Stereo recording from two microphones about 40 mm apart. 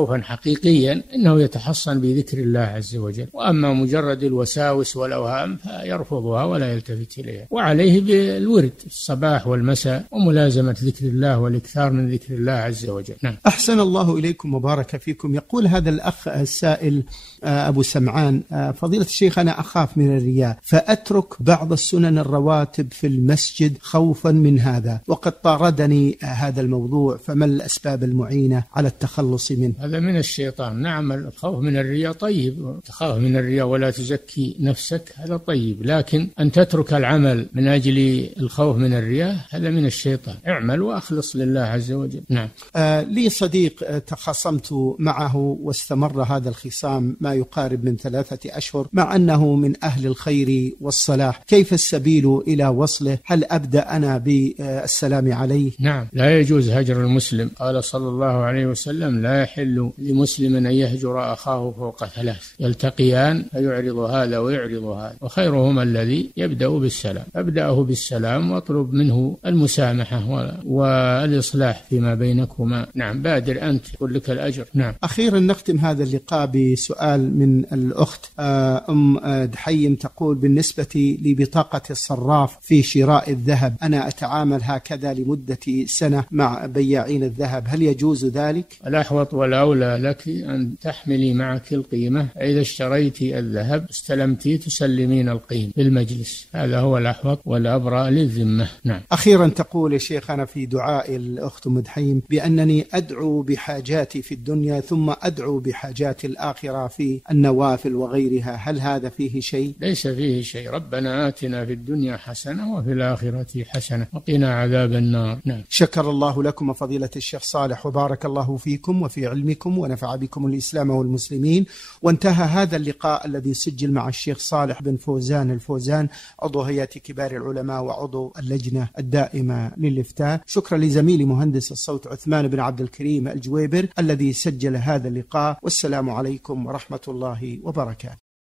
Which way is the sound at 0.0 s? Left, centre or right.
Centre.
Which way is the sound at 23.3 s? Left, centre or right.
Centre.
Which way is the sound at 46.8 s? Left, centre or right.
Centre.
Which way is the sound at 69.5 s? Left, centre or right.
Centre.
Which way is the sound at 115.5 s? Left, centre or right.
Centre.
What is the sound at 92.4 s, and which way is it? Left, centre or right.
A man's voice, centre.